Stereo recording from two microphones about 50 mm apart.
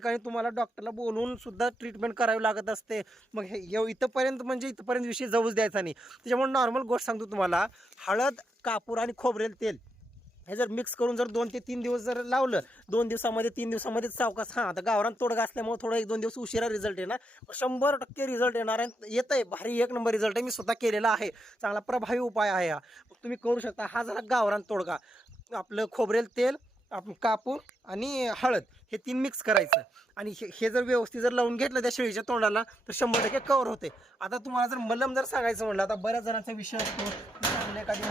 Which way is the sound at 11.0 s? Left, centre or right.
Centre.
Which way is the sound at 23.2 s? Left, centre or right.
Left.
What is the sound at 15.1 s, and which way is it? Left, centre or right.
Speech, left.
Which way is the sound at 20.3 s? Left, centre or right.
Centre.